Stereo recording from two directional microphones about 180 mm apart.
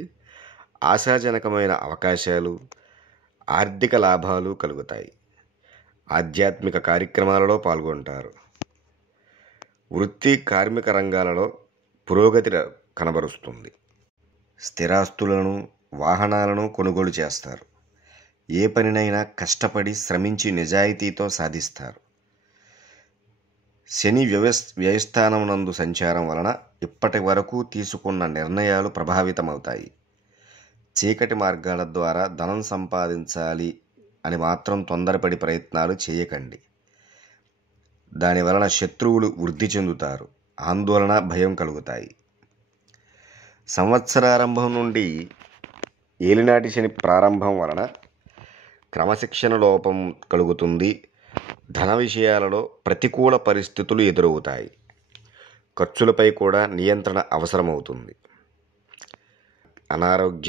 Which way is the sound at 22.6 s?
20° right (ahead or behind).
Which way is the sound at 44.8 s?
10° right (ahead or behind).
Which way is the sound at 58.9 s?
25° right (ahead or behind).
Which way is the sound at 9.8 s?
30° right (ahead or behind).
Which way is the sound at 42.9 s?
20° right (ahead or behind).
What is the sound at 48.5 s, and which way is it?
Speech, 35° right (ahead or behind).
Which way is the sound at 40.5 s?
20° right (ahead or behind).